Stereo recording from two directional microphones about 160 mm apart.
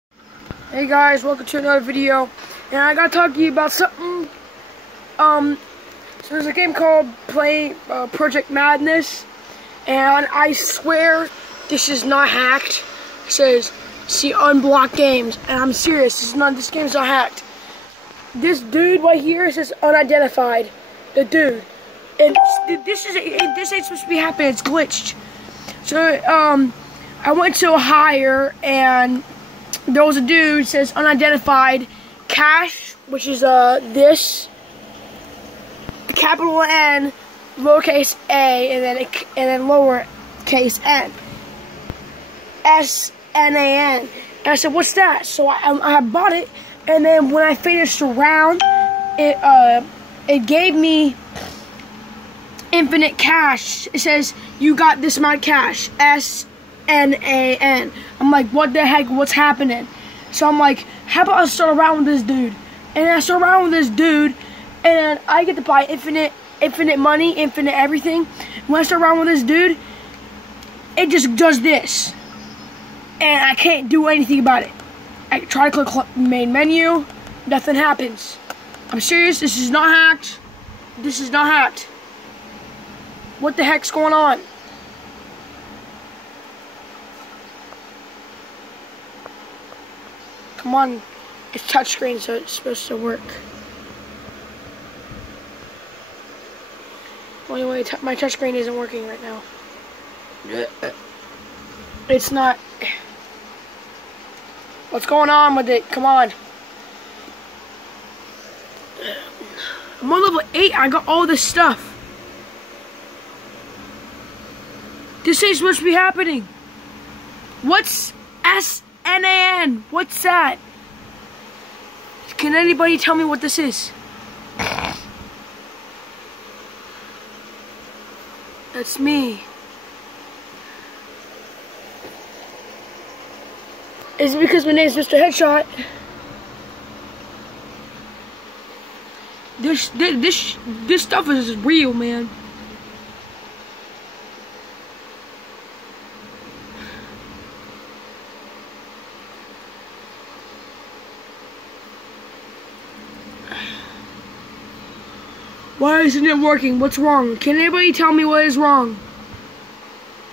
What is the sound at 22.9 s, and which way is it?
Speech, 10° right (ahead or behind).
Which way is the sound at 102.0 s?
10° right (ahead or behind).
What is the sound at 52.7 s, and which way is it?
Speech, centre (ahead or behind).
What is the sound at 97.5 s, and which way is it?
Speech, 5° right (ahead or behind).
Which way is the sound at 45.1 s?
35° right (ahead or behind).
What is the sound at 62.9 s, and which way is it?
Speech, 5° right (ahead or behind).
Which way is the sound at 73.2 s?
10° right (ahead or behind).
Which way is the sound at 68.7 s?
5° right (ahead or behind).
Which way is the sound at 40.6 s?
25° right (ahead or behind).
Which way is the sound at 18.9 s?
30° right (ahead or behind).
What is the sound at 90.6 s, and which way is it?
Speech, 5° right (ahead or behind).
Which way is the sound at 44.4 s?
10° right (ahead or behind).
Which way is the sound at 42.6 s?
20° right (ahead or behind).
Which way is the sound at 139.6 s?
5° right (ahead or behind).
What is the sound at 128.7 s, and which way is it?
Speech, 10° right (ahead or behind).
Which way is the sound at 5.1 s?
10° right (ahead or behind).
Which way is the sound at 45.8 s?
20° right (ahead or behind).